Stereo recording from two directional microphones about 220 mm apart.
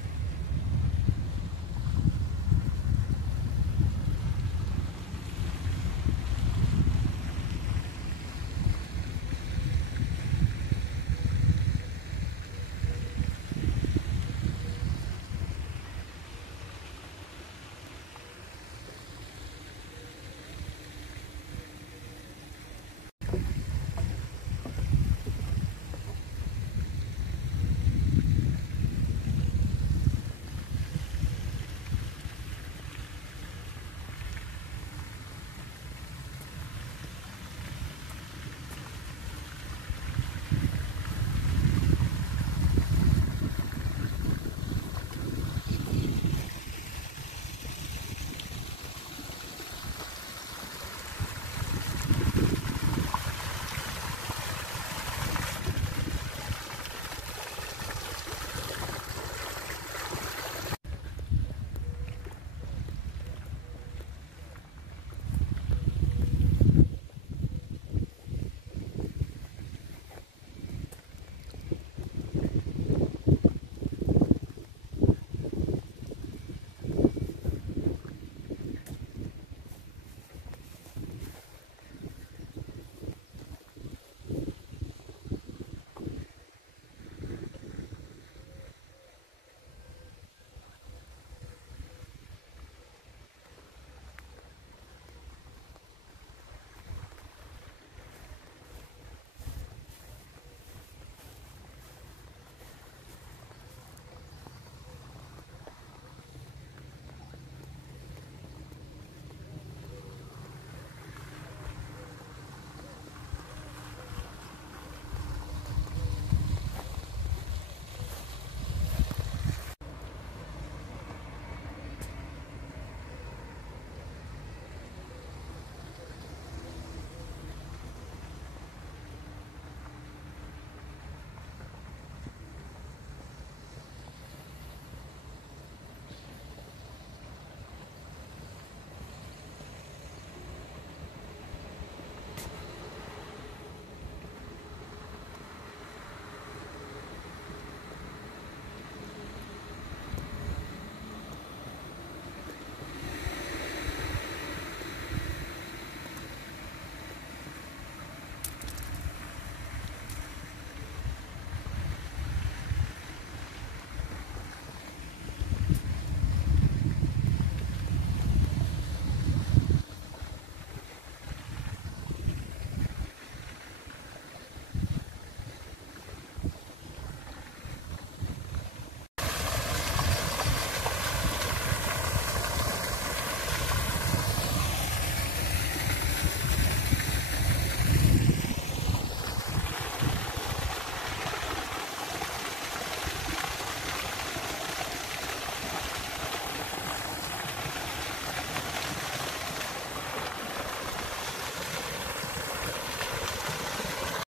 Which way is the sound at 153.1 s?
50° left (ahead or behind).